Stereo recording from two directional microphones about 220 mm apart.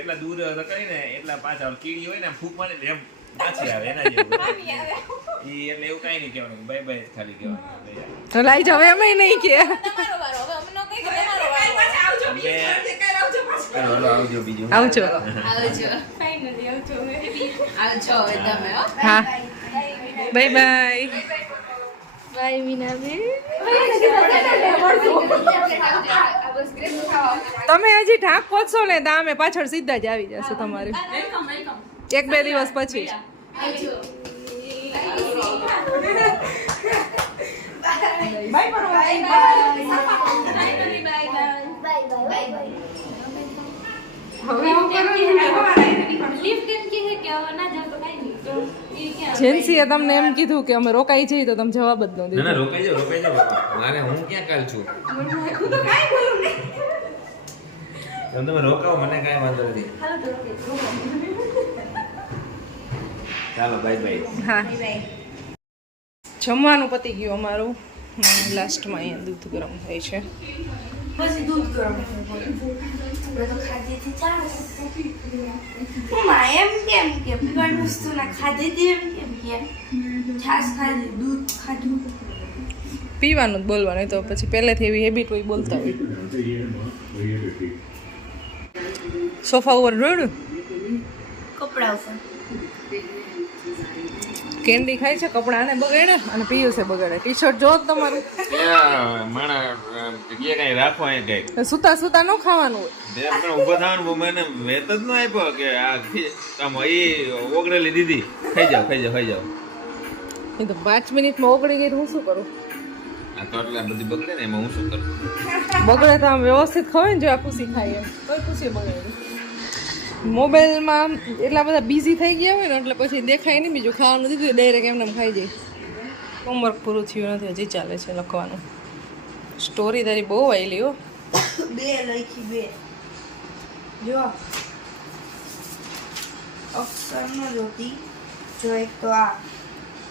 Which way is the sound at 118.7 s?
15° left (ahead or behind).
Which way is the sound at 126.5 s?
5° left (ahead or behind).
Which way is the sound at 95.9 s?
30° right (ahead or behind).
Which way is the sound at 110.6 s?
25° right (ahead or behind).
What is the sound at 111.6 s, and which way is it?
Speech, 15° right (ahead or behind).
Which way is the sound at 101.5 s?
15° right (ahead or behind).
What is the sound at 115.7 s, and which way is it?
Speech, 20° right (ahead or behind).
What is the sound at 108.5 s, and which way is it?
Speech, 5° right (ahead or behind).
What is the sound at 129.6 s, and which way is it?
A woman's voice, 5° left (ahead or behind).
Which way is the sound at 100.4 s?
5° right (ahead or behind).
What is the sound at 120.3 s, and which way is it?
A woman's voice, 5° right (ahead or behind).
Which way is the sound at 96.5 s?
10° right (ahead or behind).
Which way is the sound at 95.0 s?
10° right (ahead or behind).